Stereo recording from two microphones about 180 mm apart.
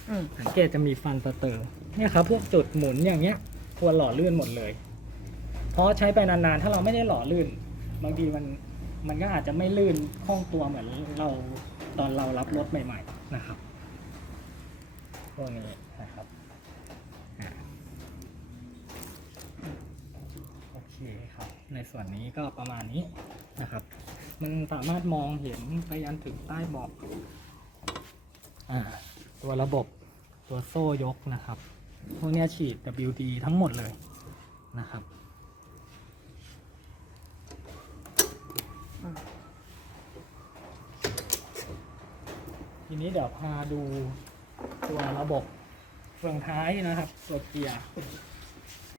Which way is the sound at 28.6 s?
30° right (ahead or behind).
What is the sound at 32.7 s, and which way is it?
Speech, 25° right (ahead or behind).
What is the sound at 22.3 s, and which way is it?
Speech, 35° right (ahead or behind).